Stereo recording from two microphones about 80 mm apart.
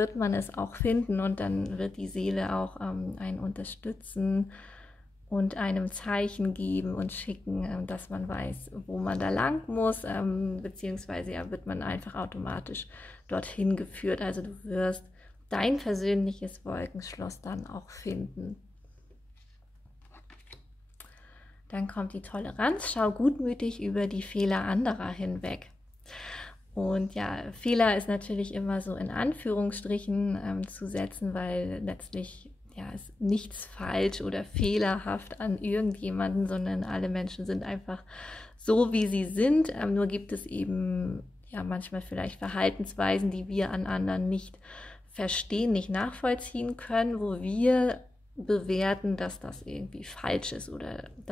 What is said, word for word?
wird man es auch finden und dann wird die Seele auch ähm, einen unterstützen und einem Zeichen geben und schicken, ähm, dass man weiß, wo man da lang muss, ähm, beziehungsweise ja, wird man einfach automatisch dorthin geführt. Also du wirst dein persönliches Wolkenschloss dann auch finden. Dann kommt die Toleranz, schau gutmütig über die Fehler anderer hinweg. Und ja, Fehler ist natürlich immer so in Anführungsstrichen ähm, zu setzen, weil letztlich ja, ist nichts falsch oder fehlerhaft an irgendjemanden, sondern alle Menschen sind einfach so, wie sie sind. Ähm, nur gibt es eben ja manchmal vielleicht Verhaltensweisen, die wir an anderen nicht verstehen, nicht nachvollziehen können, wo wir bewerten, dass das irgendwie falsch ist oder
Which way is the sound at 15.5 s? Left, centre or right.
Centre.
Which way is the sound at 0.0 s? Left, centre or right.
Left.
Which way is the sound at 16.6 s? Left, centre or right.
Left.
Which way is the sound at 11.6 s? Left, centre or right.
Left.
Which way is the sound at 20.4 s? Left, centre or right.
Centre.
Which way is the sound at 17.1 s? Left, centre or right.
Left.